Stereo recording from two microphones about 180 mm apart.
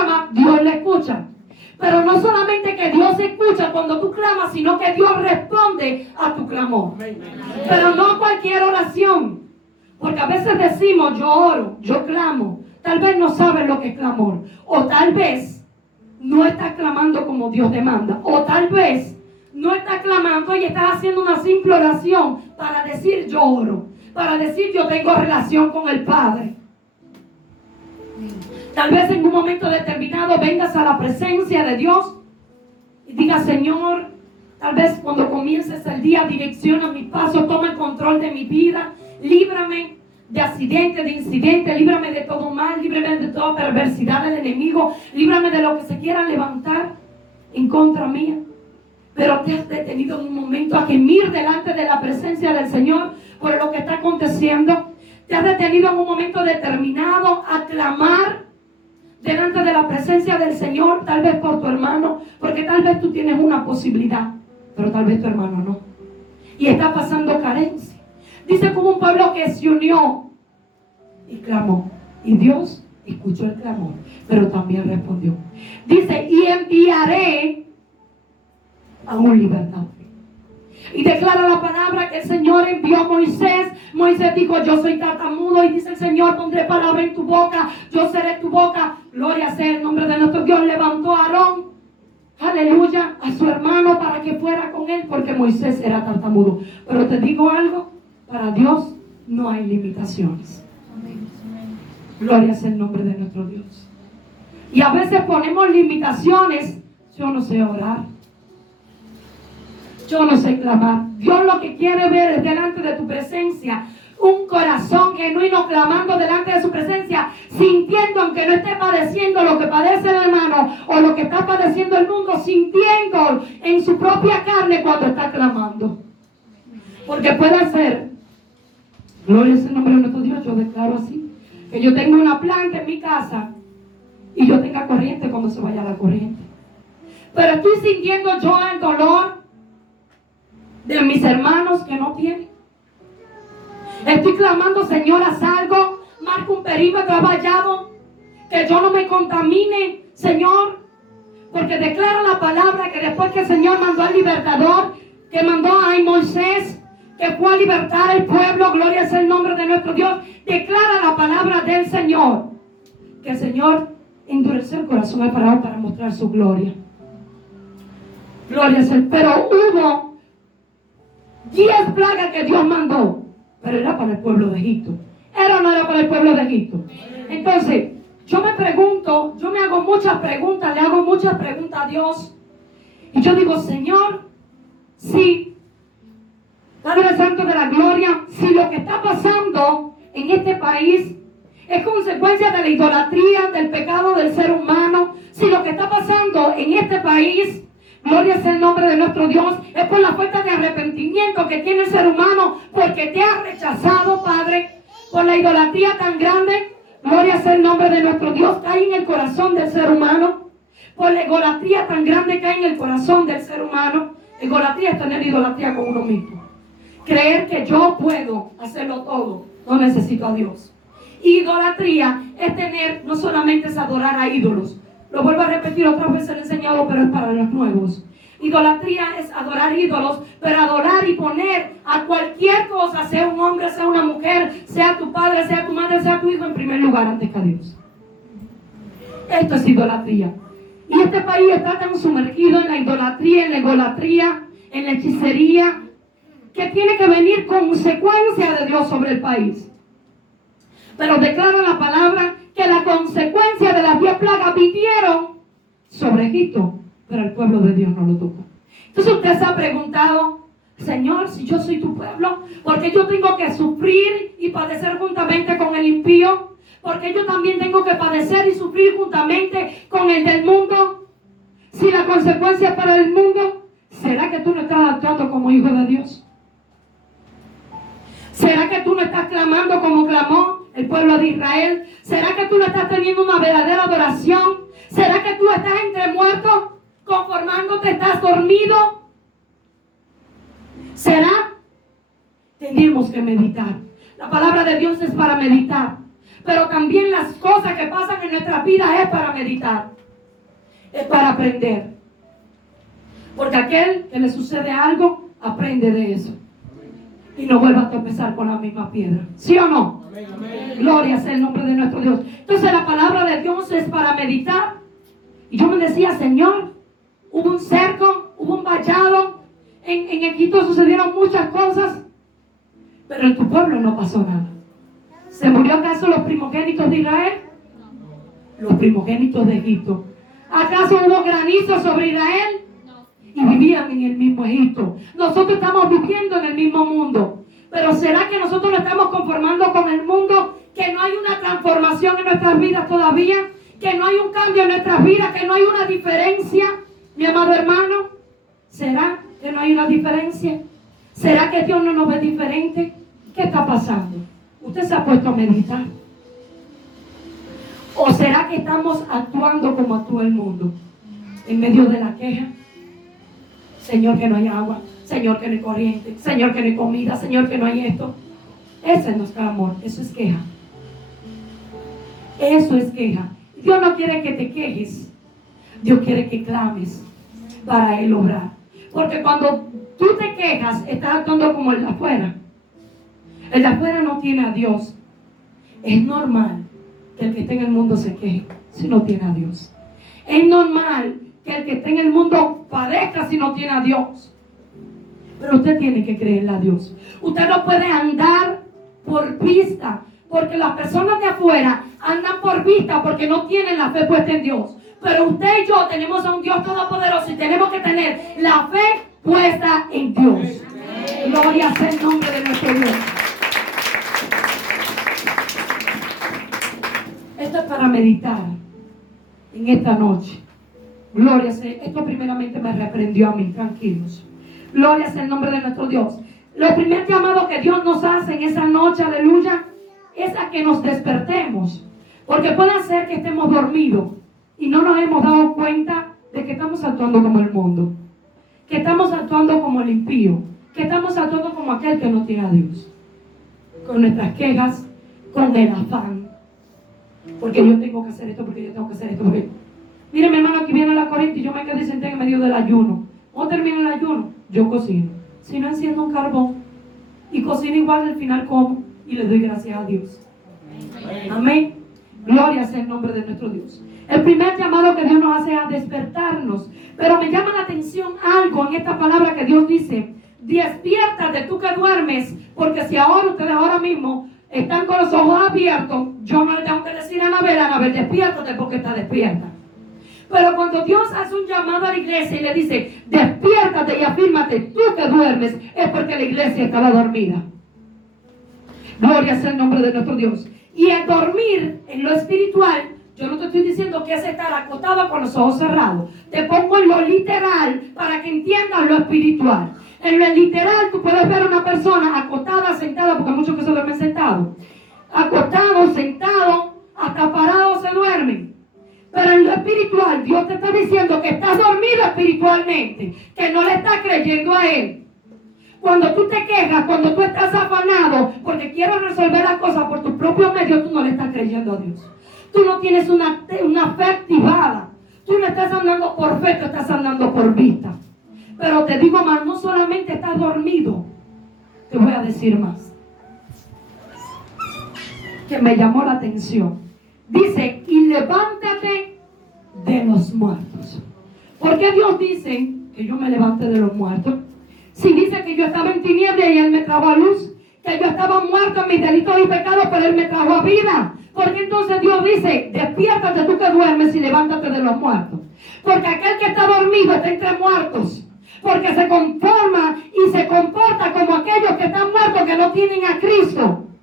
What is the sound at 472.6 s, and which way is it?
A woman's voice, 35° right (ahead or behind).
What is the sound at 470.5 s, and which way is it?
A woman's voice, 35° right (ahead or behind).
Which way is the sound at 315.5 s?
35° right (ahead or behind).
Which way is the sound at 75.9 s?
35° right (ahead or behind).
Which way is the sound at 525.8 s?
35° right (ahead or behind).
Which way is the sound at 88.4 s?
35° right (ahead or behind).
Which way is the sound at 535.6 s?
35° right (ahead or behind).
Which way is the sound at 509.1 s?
35° right (ahead or behind).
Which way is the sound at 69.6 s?
35° right (ahead or behind).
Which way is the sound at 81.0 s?
35° right (ahead or behind).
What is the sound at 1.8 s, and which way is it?
Child singing, 30° right (ahead or behind).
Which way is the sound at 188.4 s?
35° right (ahead or behind).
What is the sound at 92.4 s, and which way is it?
Speech, 35° right (ahead or behind).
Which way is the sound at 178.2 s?
35° right (ahead or behind).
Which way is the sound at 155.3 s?
35° right (ahead or behind).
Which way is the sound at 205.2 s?
35° right (ahead or behind).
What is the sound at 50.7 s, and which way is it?
A woman's voice, 35° right (ahead or behind).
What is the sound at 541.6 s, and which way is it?
A woman's voice, 35° right (ahead or behind).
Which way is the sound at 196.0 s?
35° right (ahead or behind).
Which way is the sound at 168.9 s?
35° right (ahead or behind).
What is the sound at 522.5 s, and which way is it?
A woman's voice, 35° right (ahead or behind).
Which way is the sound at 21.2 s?
35° right (ahead or behind).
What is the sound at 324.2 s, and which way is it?
Speech, 40° right (ahead or behind).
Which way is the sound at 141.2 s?
35° right (ahead or behind).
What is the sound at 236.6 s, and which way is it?
Speech, 35° right (ahead or behind).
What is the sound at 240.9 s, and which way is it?
Speech, 35° right (ahead or behind).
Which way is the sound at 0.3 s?
30° right (ahead or behind).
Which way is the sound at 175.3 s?
35° right (ahead or behind).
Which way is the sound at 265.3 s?
35° right (ahead or behind).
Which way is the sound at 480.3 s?
35° right (ahead or behind).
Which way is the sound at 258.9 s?
35° right (ahead or behind).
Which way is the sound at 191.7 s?
35° right (ahead or behind).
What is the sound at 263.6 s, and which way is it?
A woman's voice, 40° right (ahead or behind).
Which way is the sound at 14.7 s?
35° right (ahead or behind).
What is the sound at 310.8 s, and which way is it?
Speech, 35° right (ahead or behind).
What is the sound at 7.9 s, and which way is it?
A woman's voice, 35° right (ahead or behind).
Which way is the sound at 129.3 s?
35° right (ahead or behind).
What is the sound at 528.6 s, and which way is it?
A woman's voice, 35° right (ahead or behind).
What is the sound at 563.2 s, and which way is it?
A child's voice, 45° right (ahead or behind).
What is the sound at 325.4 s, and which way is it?
Speech, 35° right (ahead or behind).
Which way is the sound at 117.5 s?
35° right (ahead or behind).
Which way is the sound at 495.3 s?
40° right (ahead or behind).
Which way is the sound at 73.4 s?
35° right (ahead or behind).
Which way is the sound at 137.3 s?
35° right (ahead or behind).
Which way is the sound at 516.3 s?
35° right (ahead or behind).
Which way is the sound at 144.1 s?
35° right (ahead or behind).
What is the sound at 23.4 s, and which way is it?
A woman's voice, 40° right (ahead or behind).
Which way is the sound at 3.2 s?
30° right (ahead or behind).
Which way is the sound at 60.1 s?
35° right (ahead or behind).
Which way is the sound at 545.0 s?
35° right (ahead or behind).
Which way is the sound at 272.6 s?
35° right (ahead or behind).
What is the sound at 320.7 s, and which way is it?
Speech, 35° right (ahead or behind).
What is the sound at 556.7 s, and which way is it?
A woman's voice, 35° right (ahead or behind).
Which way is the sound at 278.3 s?
35° right (ahead or behind).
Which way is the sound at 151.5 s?
35° right (ahead or behind).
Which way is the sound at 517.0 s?
35° right (ahead or behind).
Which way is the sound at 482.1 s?
35° right (ahead or behind).